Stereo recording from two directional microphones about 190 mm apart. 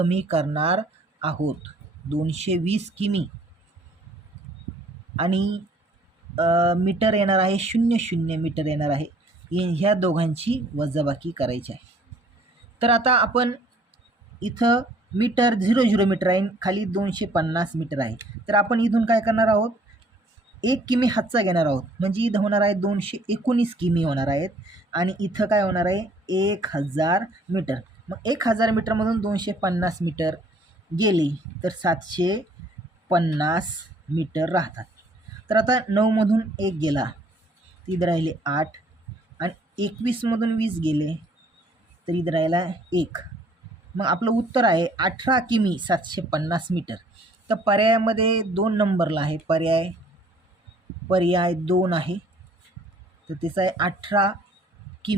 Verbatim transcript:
कमी करणार आहोत, दोनशे वीस किमी. आणि मीटर येणार आहे शून्य शून्य मीटर येणार आहे. ह्या दोघांची वजाबाकी करायची आहे. तर आता आपण इथं मीटर झिरो झिरो मीटर आहे, खाली दोनशे पन्नास मीटर आहे. तर आपण इथून काय करणार आहोत, एक किमी हातचा घेणार आहोत, म्हणजे इथं होणार आहे दोनशे एकोणीस किमी होणार आहेत. आणि इथं काय होणार आहे एक हजार मीटर. मग एक हजार मीटरमधून दोनशे पन्नास मीटर गेली तर सातशे पन्नास मीटर राहतात. तर आता नऊमधून एक गेला तर इथं राहिले आठ, आणि एकवीसमधून वीस गेले तर इथं राहिला एक. मग आपलं उत्तर आहे अठरा किमी सातशे पन्नास मीटर. तर पर्यायामध्ये दोन नंबरला आहे, पर्याय पर्याय दोन आहे. तर त्याचा आहे अठरा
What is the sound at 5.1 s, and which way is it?
Speech, 30° right (ahead or behind).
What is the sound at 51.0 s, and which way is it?
A man's voice, 25° right (ahead or behind).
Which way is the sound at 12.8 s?
30° right (ahead or behind).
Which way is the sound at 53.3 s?
25° right (ahead or behind).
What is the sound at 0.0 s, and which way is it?
Speech, 35° right (ahead or behind).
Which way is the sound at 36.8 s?
25° right (ahead or behind).